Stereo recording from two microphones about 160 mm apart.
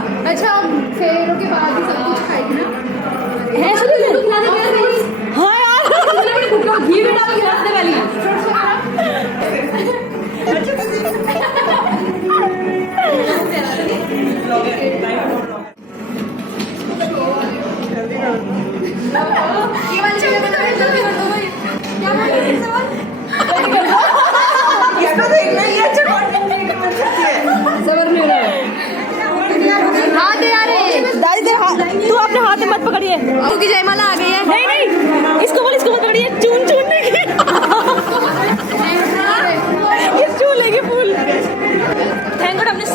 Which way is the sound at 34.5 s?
55° right (ahead or behind).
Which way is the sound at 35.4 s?
25° right (ahead or behind).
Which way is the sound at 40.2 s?
25° right (ahead or behind).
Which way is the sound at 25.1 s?
20° right (ahead or behind).